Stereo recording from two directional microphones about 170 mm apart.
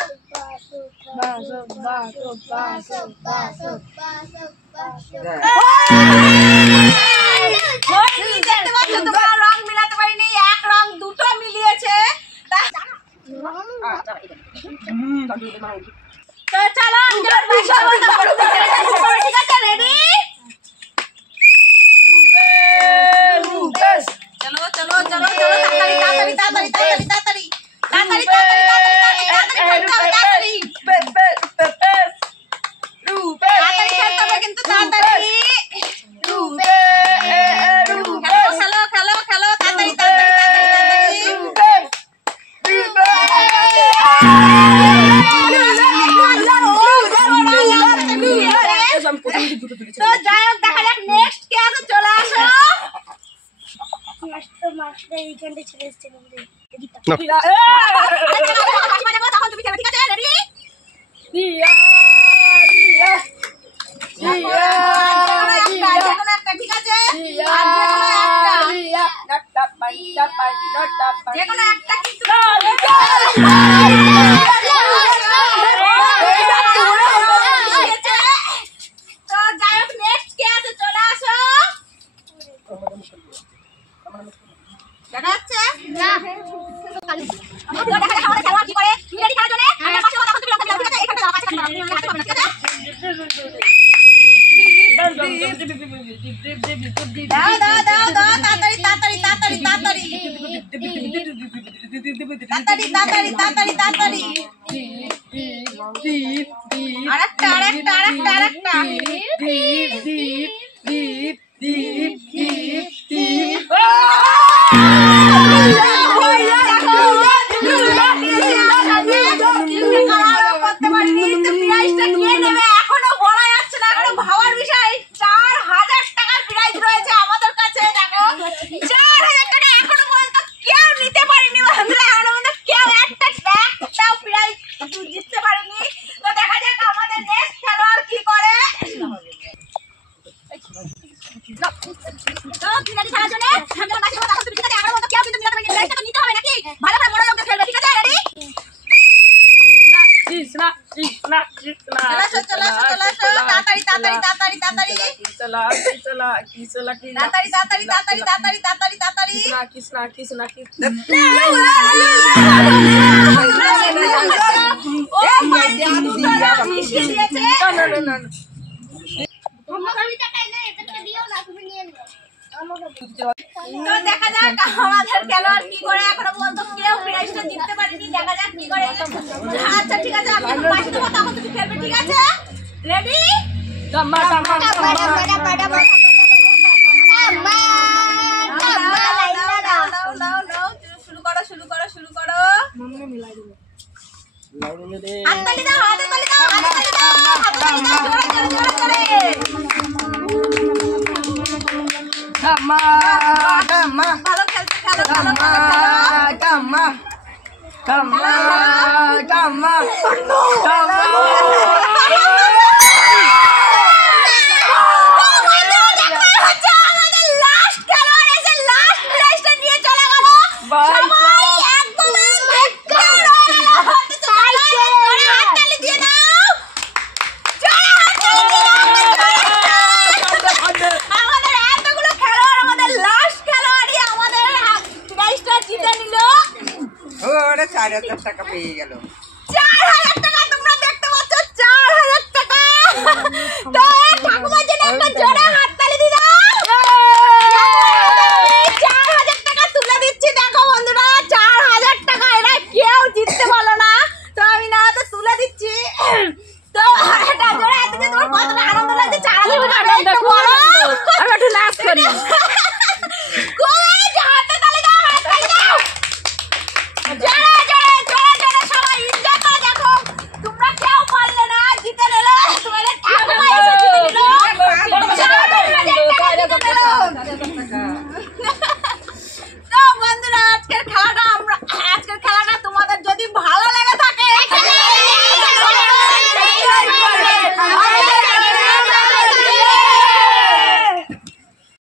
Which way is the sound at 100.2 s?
55° right (ahead or behind).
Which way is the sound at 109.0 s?
50° right (ahead or behind).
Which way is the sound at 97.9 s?
15° right (ahead or behind).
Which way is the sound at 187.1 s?
25° right (ahead or behind).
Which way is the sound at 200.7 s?
25° right (ahead or behind).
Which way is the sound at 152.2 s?
15° left (ahead or behind).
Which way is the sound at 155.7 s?
35° right (ahead or behind).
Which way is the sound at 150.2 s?
15° right (ahead or behind).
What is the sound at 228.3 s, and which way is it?
Run, 15° right (ahead or behind).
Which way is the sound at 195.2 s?
15° left (ahead or behind).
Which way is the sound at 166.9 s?
10° left (ahead or behind).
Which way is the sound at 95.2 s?
65° right (ahead or behind).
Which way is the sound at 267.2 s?
5° right (ahead or behind).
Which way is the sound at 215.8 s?
15° left (ahead or behind).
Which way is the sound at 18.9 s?
15° right (ahead or behind).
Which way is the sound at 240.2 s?
10° left (ahead or behind).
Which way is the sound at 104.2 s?
50° right (ahead or behind).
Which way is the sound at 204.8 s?
15° left (ahead or behind).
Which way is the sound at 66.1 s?
15° left (ahead or behind).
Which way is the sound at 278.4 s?
5° left (ahead or behind).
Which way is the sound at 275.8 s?
5° left (ahead or behind).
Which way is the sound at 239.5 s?
10° left (ahead or behind).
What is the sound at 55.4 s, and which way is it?
A woman's voice, 40° right (ahead or behind).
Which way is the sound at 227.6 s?
5° left (ahead or behind).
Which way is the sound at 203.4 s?
15° right (ahead or behind).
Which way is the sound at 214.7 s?
Centre (ahead or behind).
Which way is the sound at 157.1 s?
15° left (ahead or behind).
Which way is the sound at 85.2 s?
5° left (ahead or behind).